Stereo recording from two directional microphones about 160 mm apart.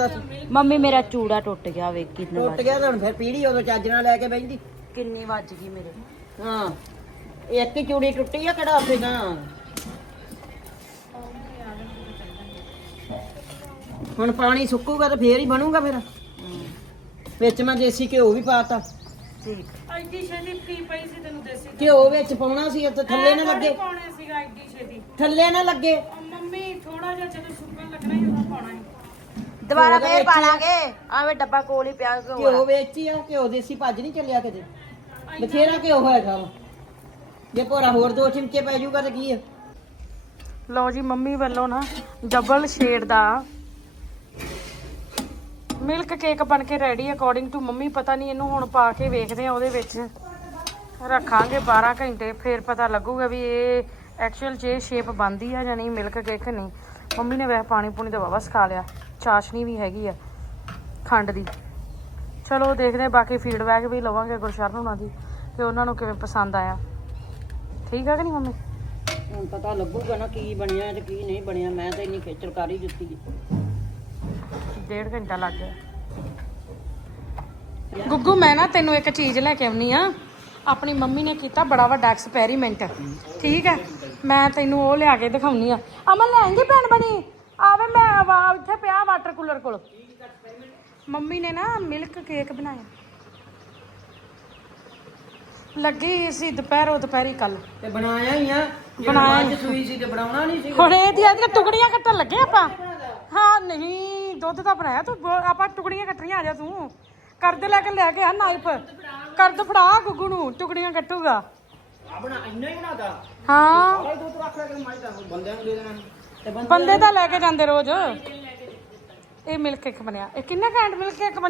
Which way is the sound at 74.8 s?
5° left (ahead or behind).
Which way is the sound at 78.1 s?
25° left (ahead or behind).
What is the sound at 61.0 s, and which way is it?
A woman's voice, 20° left (ahead or behind).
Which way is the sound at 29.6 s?
20° left (ahead or behind).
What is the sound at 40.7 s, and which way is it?
Speech, 15° left (ahead or behind).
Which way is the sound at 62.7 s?
15° left (ahead or behind).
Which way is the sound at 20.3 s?
Centre (ahead or behind).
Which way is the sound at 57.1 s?
Centre (ahead or behind).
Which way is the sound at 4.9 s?
15° left (ahead or behind).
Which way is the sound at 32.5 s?
Centre (ahead or behind).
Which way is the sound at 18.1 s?
35° right (ahead or behind).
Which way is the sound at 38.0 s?
25° right (ahead or behind).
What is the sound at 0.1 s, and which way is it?
A woman's voice, 5° left (ahead or behind).